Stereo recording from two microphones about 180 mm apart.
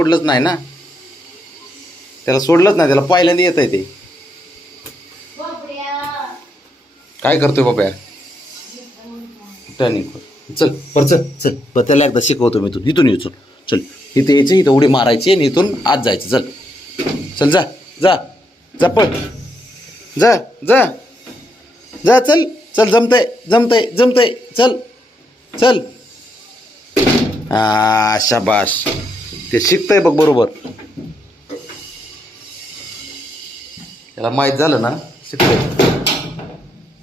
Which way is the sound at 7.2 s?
10° left (ahead or behind).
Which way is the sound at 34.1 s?
5° left (ahead or behind).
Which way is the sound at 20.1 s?
15° left (ahead or behind).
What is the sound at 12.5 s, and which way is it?
Speech, 25° left (ahead or behind).